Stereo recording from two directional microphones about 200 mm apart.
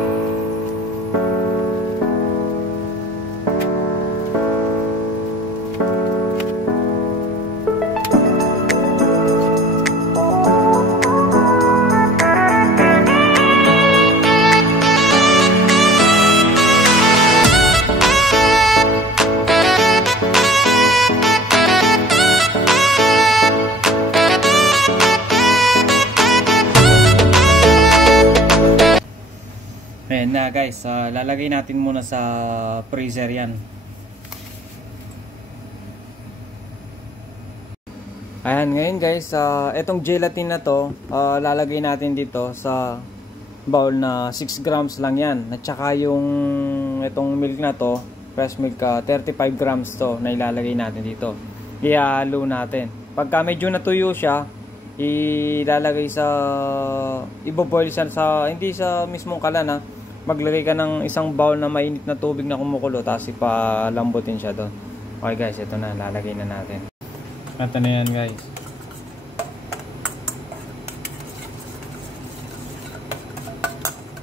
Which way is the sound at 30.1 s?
35° right (ahead or behind).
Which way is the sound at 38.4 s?
10° left (ahead or behind).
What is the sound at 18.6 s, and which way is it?
Music, centre (ahead or behind).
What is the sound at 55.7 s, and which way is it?
Speech, 10° left (ahead or behind).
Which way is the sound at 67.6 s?
25° left (ahead or behind).